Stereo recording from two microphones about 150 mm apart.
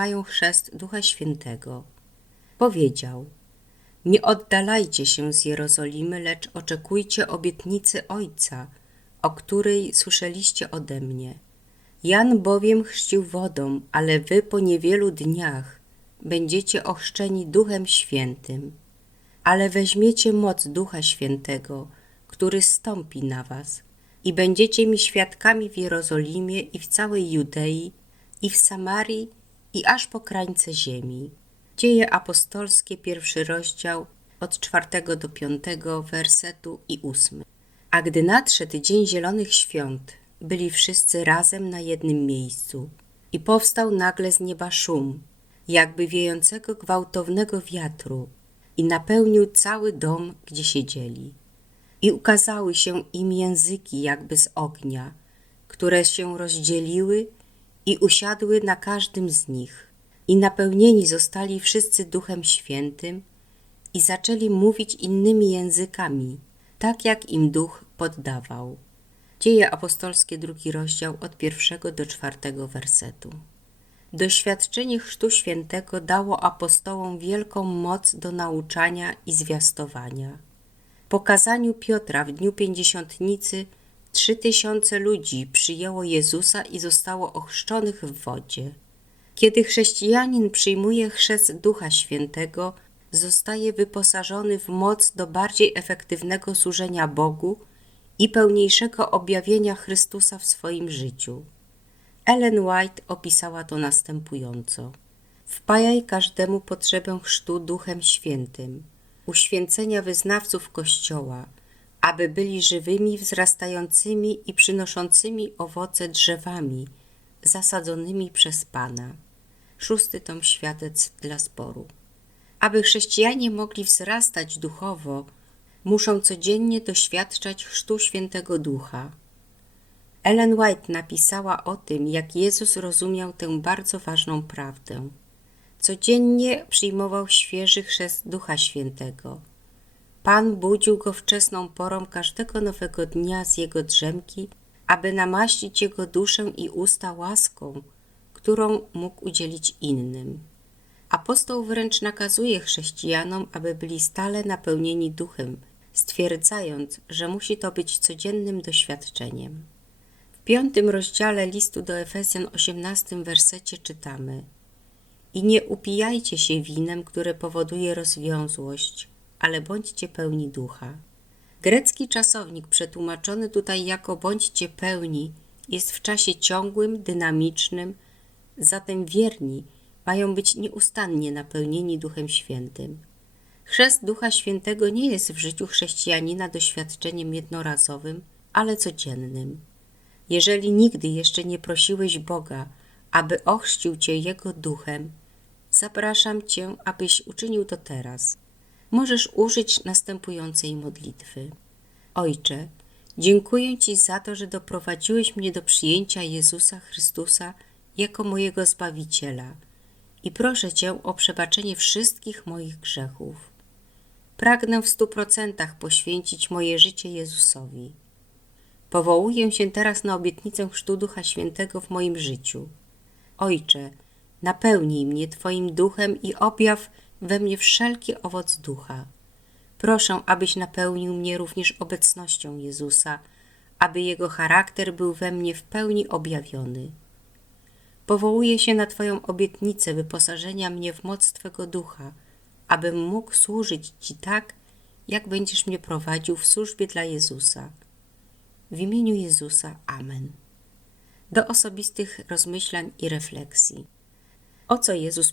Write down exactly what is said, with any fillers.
mają chrzest Ducha Świętego, powiedział: nie oddalajcie się z Jerozolimy, lecz oczekujcie obietnicy Ojca, o której słyszeliście ode mnie. Jan bowiem chrzcił wodą, ale wy po niewielu dniach będziecie ochrzczeni Duchem Świętym. Ale weźmiecie moc Ducha Świętego, który zstąpi na was, i będziecie mi świadkami w Jerozolimie i w całej Judei, i w Samarii, i aż po krańce ziemi. Dzieje apostolskie, pierwszy rozdział, od czwartego do piątego wersetu i ósmy. A gdy nadszedł dzień Zielonych Świąt, byli wszyscy razem na jednym miejscu. I powstał nagle z nieba szum, jakby wiejącego gwałtownego wiatru, i napełnił cały dom, gdzie siedzieli. I ukazały się im języki jakby z ognia, które się rozdzieliły i usiadły na każdym z nich. I napełnieni zostali wszyscy Duchem Świętym i zaczęli mówić innymi językami, tak jak im Duch poddawał. Dzieje apostolskie, drugi rozdział, od pierwszego do czwartego wersetu. Doświadczenie Chrztu Świętego dało apostołom wielką moc do nauczania i zwiastowania. Po kazaniu Piotra w dniu Pięćdziesiątnicy trzy tysiące ludzi przyjęło Jezusa i zostało ochrzczonych w wodzie. Kiedy chrześcijanin przyjmuje chrzest Ducha Świętego, zostaje wyposażony w moc do bardziej efektywnego służenia Bogu i pełniejszego objawienia Chrystusa w swoim życiu. Ellen White opisała to następująco. Wpajaj każdemu potrzebę chrztu Duchem Świętym, uświęcenia wyznawców Kościoła, aby byli żywymi, wzrastającymi i przynoszącymi owoce drzewami, zasadzonymi przez Pana. Szósty tom Świadectw dla zboru. Aby chrześcijanie mogli wzrastać duchowo, muszą codziennie doświadczać chrztu Świętego Ducha. Ellen White napisała o tym, jak Jezus rozumiał tę bardzo ważną prawdę. Codziennie przyjmował świeży chrzest Ducha Świętego. Pan budził go wczesną porą każdego nowego dnia z jego drzemki, aby namaścić jego duszę i usta łaską, którą mógł udzielić innym. Apostoł wręcz nakazuje chrześcijanom, aby byli stale napełnieni duchem, stwierdzając, że musi to być codziennym doświadczeniem. W piątym rozdziale listu do Efezjan, osiemnastym wersecie czytamy: i nie upijajcie się winem, które powoduje rozwiązłość, ale bądźcie pełni ducha. Grecki czasownik przetłumaczony tutaj jako bądźcie pełni jest w czasie ciągłym, dynamicznym, zatem wierni mają być nieustannie napełnieni Duchem Świętym. Chrzest Ducha Świętego nie jest w życiu chrześcijanina doświadczeniem jednorazowym, ale codziennym. Jeżeli nigdy jeszcze nie prosiłeś Boga, aby ochrzcił Cię Jego Duchem, zapraszam Cię, abyś uczynił to teraz. Możesz użyć następującej modlitwy. Ojcze, dziękuję Ci za to, że doprowadziłeś mnie do przyjęcia Jezusa Chrystusa jako mojego Zbawiciela i proszę Cię o przebaczenie wszystkich moich grzechów. Pragnę w stu procentach poświęcić moje życie Jezusowi. Powołuję się teraz na obietnicę chrztu Ducha Świętego w moim życiu. Ojcze, napełnij mnie Twoim duchem i objaw we mnie wszelki owoc ducha. Proszę, abyś napełnił mnie również obecnością Jezusa, aby Jego charakter był we mnie w pełni objawiony. Powołuję się na Twoją obietnicę wyposażenia mnie w moc Twego ducha, abym mógł służyć Ci tak, jak będziesz mnie prowadził w służbie dla Jezusa. W imieniu Jezusa. Amen. Do osobistych rozmyślań i refleksji. O co Jezus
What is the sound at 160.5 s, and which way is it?
Speech, centre (ahead or behind).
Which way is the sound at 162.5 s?
Centre (ahead or behind).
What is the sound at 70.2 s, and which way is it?
A woman's voice, centre (ahead or behind).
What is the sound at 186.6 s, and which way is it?
Speech, centre (ahead or behind).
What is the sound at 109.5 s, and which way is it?
Speech, 5° left (ahead or behind).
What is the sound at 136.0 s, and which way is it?
Speech, 5° left (ahead or behind).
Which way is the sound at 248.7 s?
Centre (ahead or behind).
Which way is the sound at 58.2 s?
Centre (ahead or behind).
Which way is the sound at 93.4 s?
Centre (ahead or behind).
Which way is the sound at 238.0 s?
Centre (ahead or behind).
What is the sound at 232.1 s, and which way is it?
Speech, centre (ahead or behind).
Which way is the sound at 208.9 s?
Centre (ahead or behind).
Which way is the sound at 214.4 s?
Centre (ahead or behind).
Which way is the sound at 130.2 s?
Centre (ahead or behind).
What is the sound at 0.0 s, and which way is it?
Speech, 5° left (ahead or behind).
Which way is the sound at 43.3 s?
5° left (ahead or behind).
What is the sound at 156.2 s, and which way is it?
Speech, centre (ahead or behind).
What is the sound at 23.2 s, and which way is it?
Speech, centre (ahead or behind).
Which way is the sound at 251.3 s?
5° right (ahead or behind).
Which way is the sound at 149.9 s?
Centre (ahead or behind).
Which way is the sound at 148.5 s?
Centre (ahead or behind).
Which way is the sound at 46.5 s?
5° left (ahead or behind).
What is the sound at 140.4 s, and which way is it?
Speech, centre (ahead or behind).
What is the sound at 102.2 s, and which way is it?
Speech, centre (ahead or behind).